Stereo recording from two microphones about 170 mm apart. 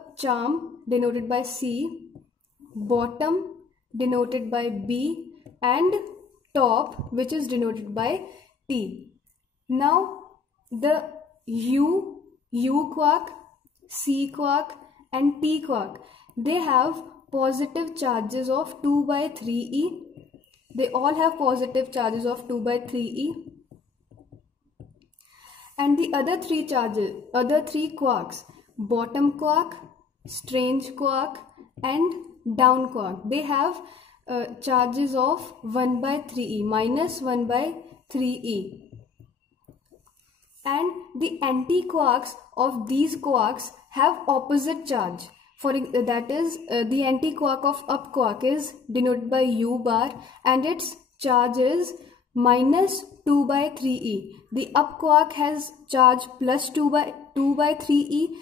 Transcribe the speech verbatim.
charm denoted by C, bottom denoted by B, and top which is denoted by T. Now the U, U quark, C quark and T quark, they have positive charges of two by three e. They all have positive charges of two by three e. And the other three charges, other three quarks, bottom quark, strange quark and down quark, they have uh, charges of one by three e, minus one by three e. And the anti-quarks of these quarks have opposite charge. For that is, uh, the anti-quark of up quark is denoted by U bar and its charge is minus two by three e. The up quark has charge plus two by three e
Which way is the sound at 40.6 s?
30° right (ahead or behind).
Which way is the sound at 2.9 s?
30° right (ahead or behind).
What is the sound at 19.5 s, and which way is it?
A woman's voice, 35° right (ahead or behind).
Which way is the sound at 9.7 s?
25° right (ahead or behind).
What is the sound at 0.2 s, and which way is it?
A woman's voice, 35° right (ahead or behind).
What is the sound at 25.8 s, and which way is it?
A woman's voice, 30° right (ahead or behind).